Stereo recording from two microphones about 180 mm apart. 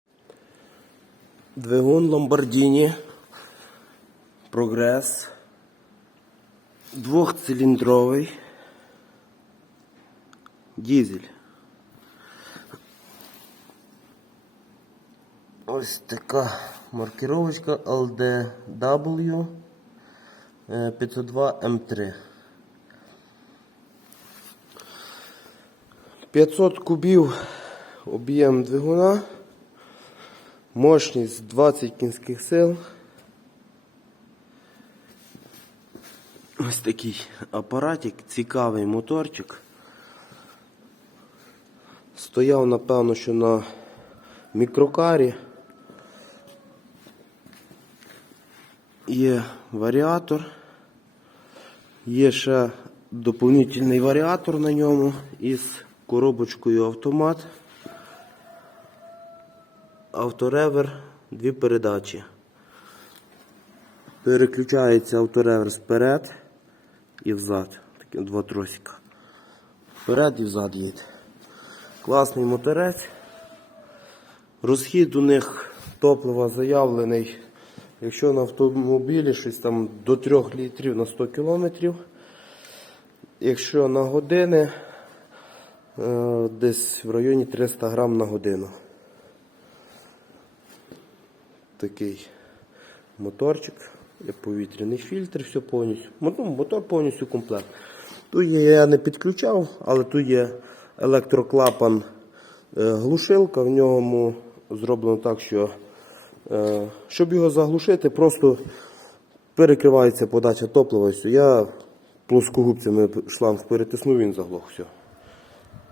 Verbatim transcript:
Двигун Lamborghini Progress. Двохциліндровий. Дізель. Ось така маркировочка ел ді дабл ю п'ятсот два ем три. п'ятсот кубів об'єм двигуна. Мощність двадцять кінських сил. Ось такий апаратик, цікавий моторчик. Стояв, напевно, що на мікрокарі. Є варіатор. Є ще доповнительний варіатор на ньому із коробочкою автомат. Авторевер, дві передачі. Переключається авторевер вперед і взад. Такі два тросика. Вперед і взад їде. Класний моторець. Розхід у них топлива заявлений, якщо на автомобілі щось там до трьох літрів на сто кілометрів. Якщо на години, десь в районі триста грам на годину. Такий моторчик, є повітряний фільтр, все повністю. Мотор повністю комплект. Тут є, я не підключав, але тут є електроклапан глушилка. В ньому зроблено так, що щоб його заглушити, просто перекривається подача топлива. Я плоскогубцями шланг перетиснув, він заглох. Все.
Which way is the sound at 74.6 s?
Centre (ahead or behind).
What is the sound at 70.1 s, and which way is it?
Speech, 25° right (ahead or behind).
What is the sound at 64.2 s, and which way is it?
Speech, 20° right (ahead or behind).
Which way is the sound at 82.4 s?
5° right (ahead or behind).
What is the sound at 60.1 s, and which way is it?
Speech, centre (ahead or behind).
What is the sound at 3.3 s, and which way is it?
Dog, 15° right (ahead or behind).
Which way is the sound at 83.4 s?
5° right (ahead or behind).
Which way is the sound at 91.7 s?
Centre (ahead or behind).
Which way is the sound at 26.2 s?
5° right (ahead or behind).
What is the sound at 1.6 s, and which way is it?
A man's voice, 20° right (ahead or behind).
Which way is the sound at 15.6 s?
20° right (ahead or behind).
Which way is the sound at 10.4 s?
Centre (ahead or behind).